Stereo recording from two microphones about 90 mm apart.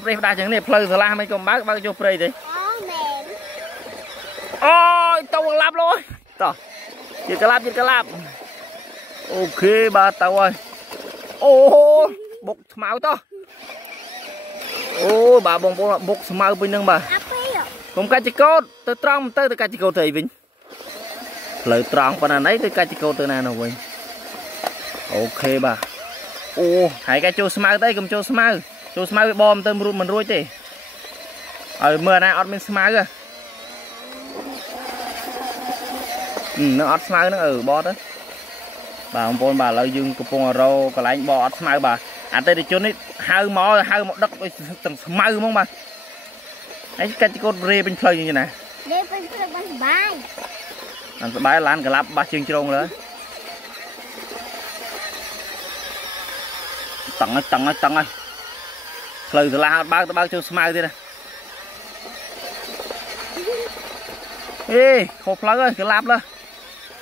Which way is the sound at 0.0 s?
20° right (ahead or behind).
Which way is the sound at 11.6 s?
25° right (ahead or behind).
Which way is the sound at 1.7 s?
20° right (ahead or behind).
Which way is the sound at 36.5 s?
25° right (ahead or behind).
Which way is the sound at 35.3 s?
30° right (ahead or behind).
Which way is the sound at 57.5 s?
15° right (ahead or behind).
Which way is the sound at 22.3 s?
25° right (ahead or behind).